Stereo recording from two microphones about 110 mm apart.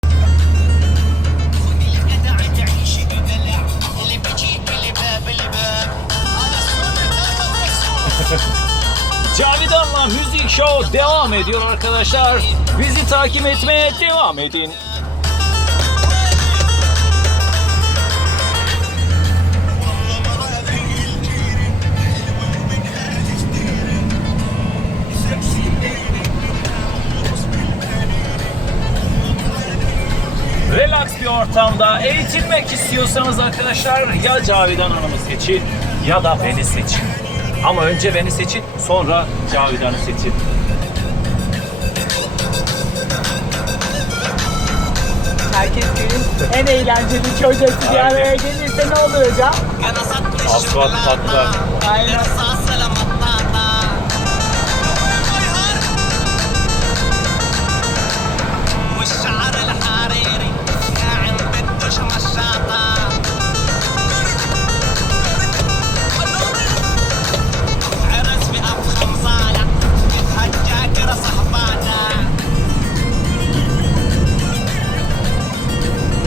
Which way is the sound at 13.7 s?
55° left (ahead or behind).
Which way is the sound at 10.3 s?
55° left (ahead or behind).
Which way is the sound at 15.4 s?
15° left (ahead or behind).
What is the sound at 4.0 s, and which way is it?
Music, 25° left (ahead or behind).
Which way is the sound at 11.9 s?
30° left (ahead or behind).